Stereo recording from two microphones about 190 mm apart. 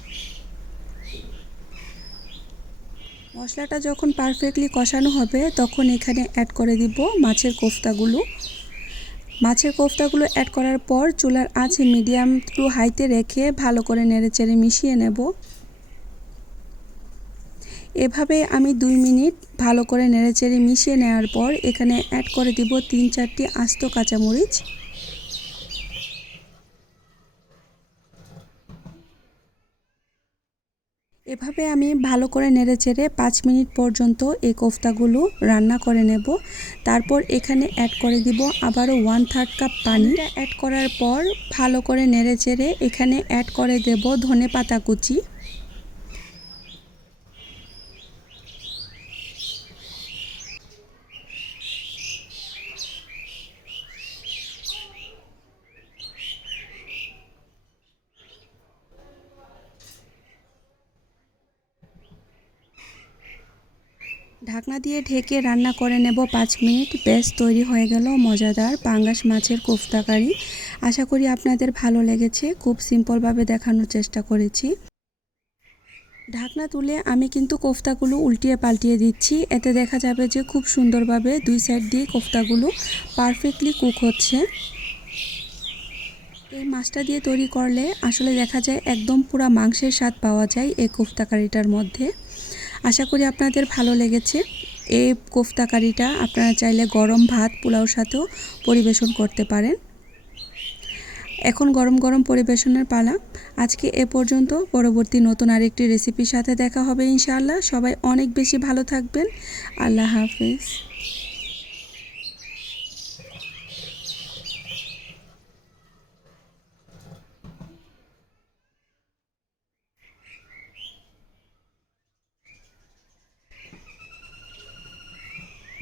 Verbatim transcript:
মশলাটা যখন পারফেক্টলি কষানো হবে তখন এখানে অ্যাড করে দিব মাছের কোফতাগুলো। মাছের কোফতাগুলো অ্যাড করার পর চুলার আঁচ মিডিয়াম টু হাইতে রেখে ভালো করে নেড়েচেড়ে মিশিয়ে নেব। এভাবে আমি দুই মিনিট ভালো করে নেড়েচেড়ে মিশিয়ে নেওয়ার পর এখানে অ্যাড করে দিব তিন চারটি আস্ত কাঁচামরিচ। এভাবে আমি ভালো করে নেড়েচেড়ে পাঁচ মিনিট পর্যন্ত এই কোফতাগুলো রান্না করে নেব। তারপর এখানে অ্যাড করে দিব আবারও ওয়ান থার্ড কাপ পানি। অ্যাড করার পর ভালো করে নেড়েচেড়ে এখানে অ্যাড করে দেব ধনেপাতা কুচি। ঢাকনা দিয়ে ঢেকে রান্না করে নেব পাঁচ মিনিট। বেশ তৈরি হয়ে গেল মজাদার পাঙ্গাস মাছের কোফতা কারি। আশা করি আপনাদের ভালো লেগেছে। খুব সিম্পলভাবে দেখানোর চেষ্টা করেছি। ঢাকনা তুলে আমি কিন্তু কোফতাগুলো উল্টিয়ে পাল্টিয়ে দিচ্ছি। এতে দেখা যাবে যে খুব সুন্দরভাবে দুই সাইড দিয়ে কোফতাগুলো পারফেক্টলি কুক হচ্ছে। এই মাছটা দিয়ে তৈরি করলে আসলে দেখা যায় একদম পুরো মাংসের স্বাদ পাওয়া যায় এই কোফতা কারিটার মধ্যে। আশা করি আপনাদের ভালো লেগেছে। এই কোফতা কারিটা আপনারা চাইলে গরম ভাত পোলাওর সাথেও পরিবেশন করতে পারেন। এখন গরম গরম পরিবেশনের পালা। আজকে এ পর্যন্ত। পরবর্তী নতুন আরেকটি রেসিপির সাথে দেখা হবে ইনশাআল্লাহ। সবাই অনেক বেশি ভালো থাকবেন। আল্লাহ হাফেজ।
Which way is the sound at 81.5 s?
25° left (ahead or behind).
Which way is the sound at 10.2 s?
45° left (ahead or behind).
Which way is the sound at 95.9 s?
50° left (ahead or behind).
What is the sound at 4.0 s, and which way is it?
Speech, 45° left (ahead or behind).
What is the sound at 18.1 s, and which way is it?
Speech, 25° left (ahead or behind).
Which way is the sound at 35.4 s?
45° left (ahead or behind).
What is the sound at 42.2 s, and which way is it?
Speech, 55° left (ahead or behind).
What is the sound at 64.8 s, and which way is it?
Speech, 20° left (ahead or behind).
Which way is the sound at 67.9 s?
40° left (ahead or behind).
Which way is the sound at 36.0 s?
30° left (ahead or behind).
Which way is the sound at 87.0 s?
25° left (ahead or behind).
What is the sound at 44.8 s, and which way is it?
Speech, 25° left (ahead or behind).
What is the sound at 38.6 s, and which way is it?
Speech, 50° left (ahead or behind).